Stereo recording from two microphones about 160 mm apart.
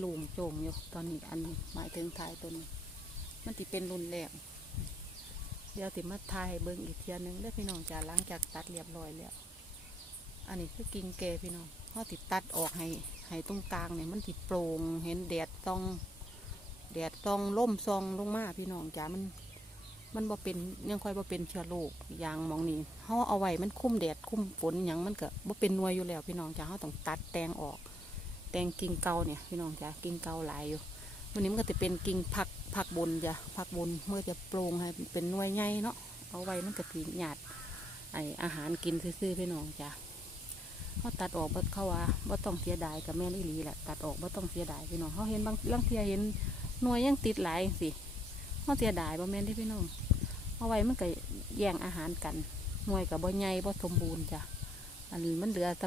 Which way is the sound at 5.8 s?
10° right (ahead or behind).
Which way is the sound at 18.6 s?
20° left (ahead or behind).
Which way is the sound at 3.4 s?
15° left (ahead or behind).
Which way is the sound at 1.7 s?
20° left (ahead or behind).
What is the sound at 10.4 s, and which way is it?
Speech, 5° right (ahead or behind).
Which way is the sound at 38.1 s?
10° right (ahead or behind).